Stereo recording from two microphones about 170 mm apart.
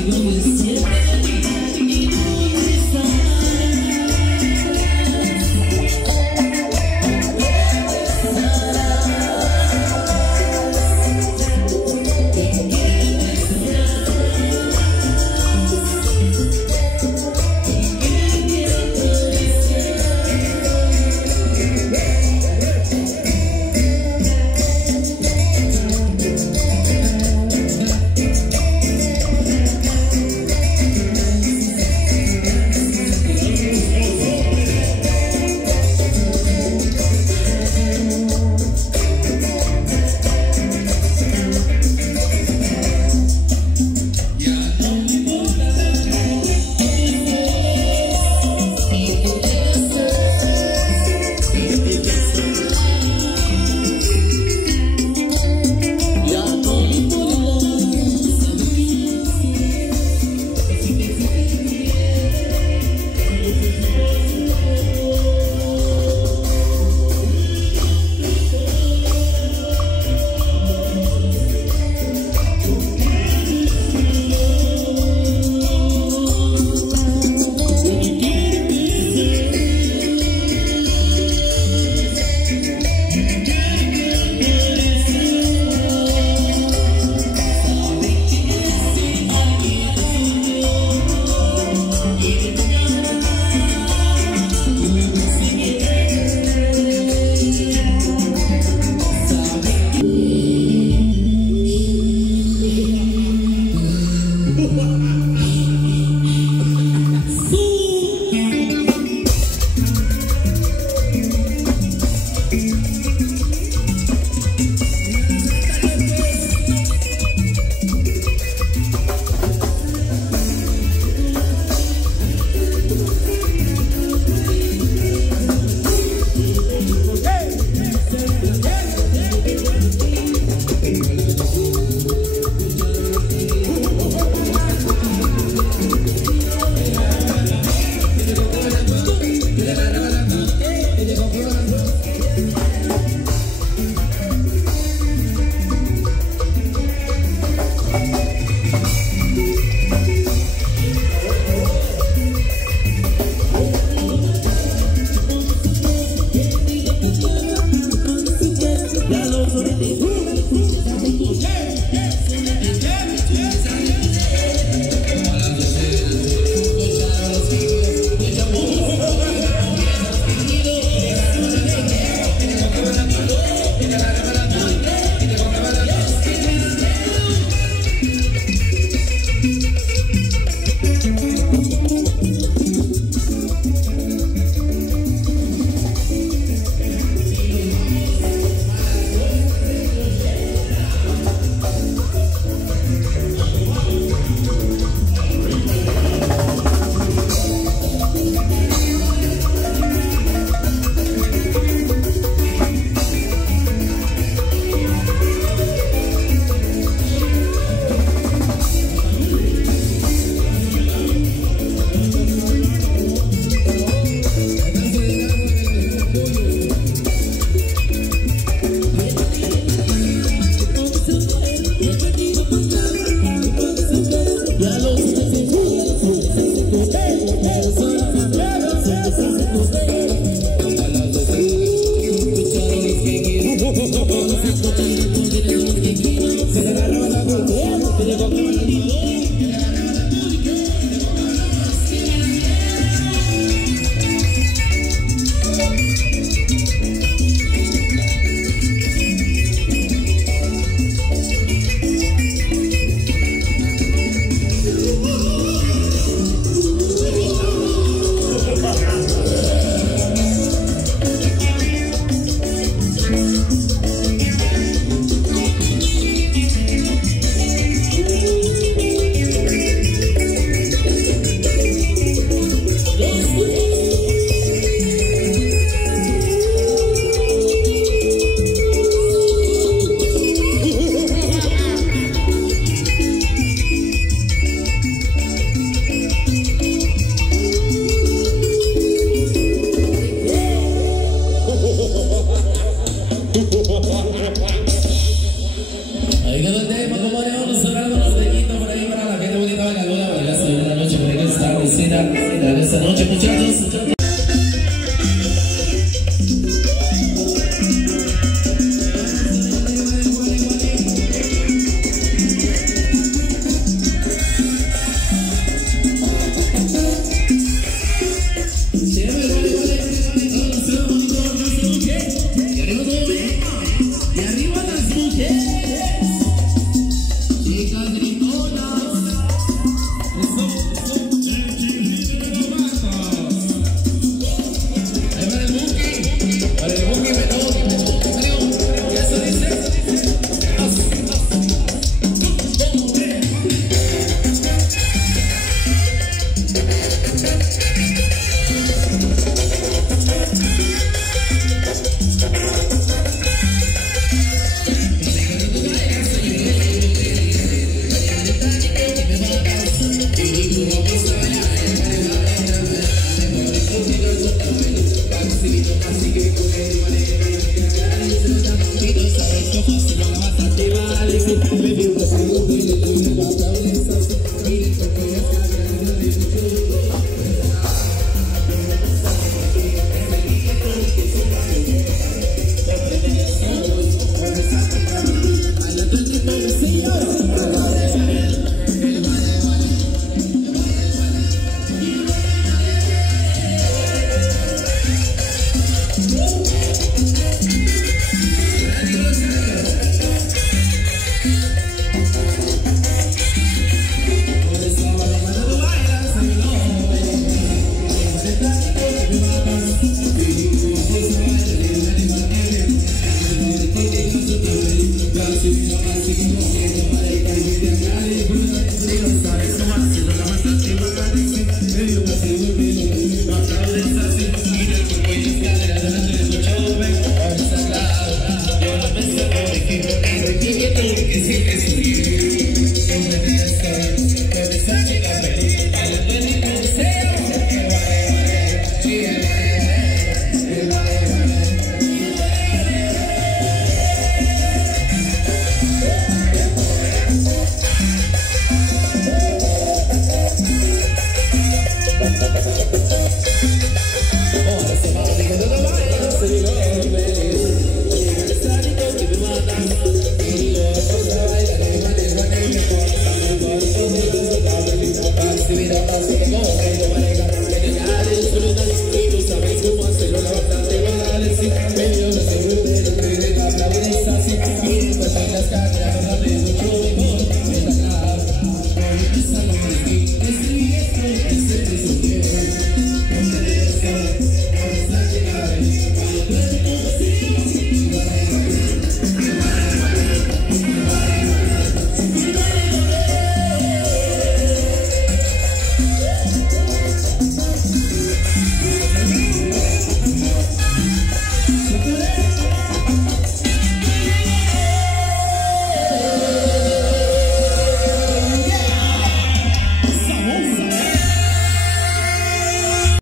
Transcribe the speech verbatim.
Esta noche, muchachos.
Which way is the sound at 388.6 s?
10° left (ahead or behind).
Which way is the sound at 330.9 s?
20° right (ahead or behind).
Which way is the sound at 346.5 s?
75° left (ahead or behind).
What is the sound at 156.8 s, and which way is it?
Music, 35° right (ahead or behind).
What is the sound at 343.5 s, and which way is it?
Music, 65° left (ahead or behind).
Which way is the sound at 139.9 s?
65° left (ahead or behind).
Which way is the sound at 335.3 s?
5° right (ahead or behind).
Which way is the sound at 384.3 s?
20° right (ahead or behind).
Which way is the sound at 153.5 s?
50° right (ahead or behind).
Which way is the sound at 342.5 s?
35° left (ahead or behind).